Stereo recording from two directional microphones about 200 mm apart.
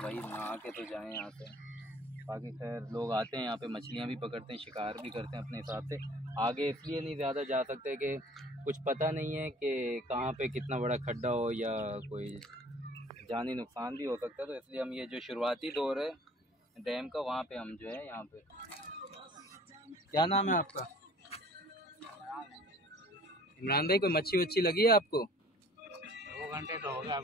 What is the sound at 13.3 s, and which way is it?
Speech, 20° right (ahead or behind).